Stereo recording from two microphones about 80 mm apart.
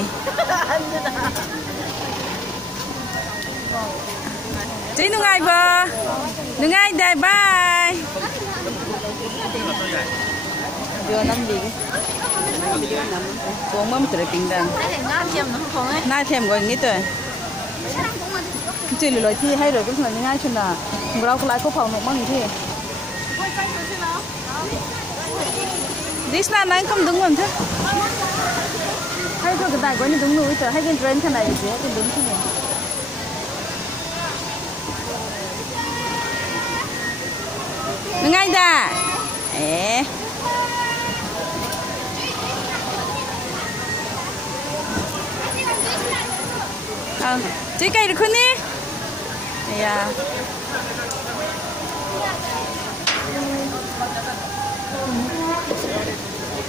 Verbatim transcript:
Chị nung ai bơ nung ai đây bye đưa năm gì cuốn mắm từ kinh đằng nai thêm rồi nghĩ tới chị lười thi hay rồi cũng là những ai chuyện làเราก็ไล่ก็เผาหนุกมั่งที่ This là anh không đứng luôn chứ hay thôi cái này có những đứng núi rồi hay cái trend thế này gì hết cái đứng thế này đứng ngay ra ế à chị cây được không đi dạ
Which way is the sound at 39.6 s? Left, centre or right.
Centre.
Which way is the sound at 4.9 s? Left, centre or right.
Left.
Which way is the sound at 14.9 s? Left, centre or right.
Centre.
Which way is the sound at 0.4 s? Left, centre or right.
Centre.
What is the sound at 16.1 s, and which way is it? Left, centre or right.
Speech, centre.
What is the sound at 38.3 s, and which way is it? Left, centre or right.
Speech, centre.